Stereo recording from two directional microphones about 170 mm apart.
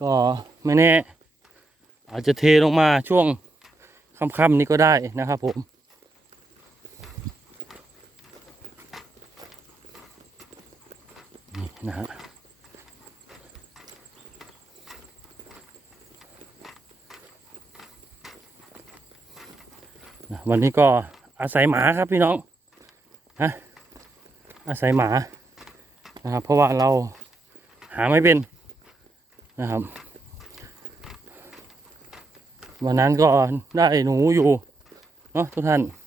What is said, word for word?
ก็ไม่แน่อาจจะเทลงมาช่วงค่ำๆนี้ก็ได้นะครับผมนี่นะฮะวันนี้ก็อาศัยหมาครับพี่น้องฮะอาศัยหมานะครับเพราะว่าเราหาไม่เป็นนะครับวันนั้นก็ได้หนูอยู่เนาะทุกท่าน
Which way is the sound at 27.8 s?
10° right (ahead or behind).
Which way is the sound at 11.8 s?
5° right (ahead or behind).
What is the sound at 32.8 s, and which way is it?
Speech, 20° right (ahead or behind).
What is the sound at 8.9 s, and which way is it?
Horse, centre (ahead or behind).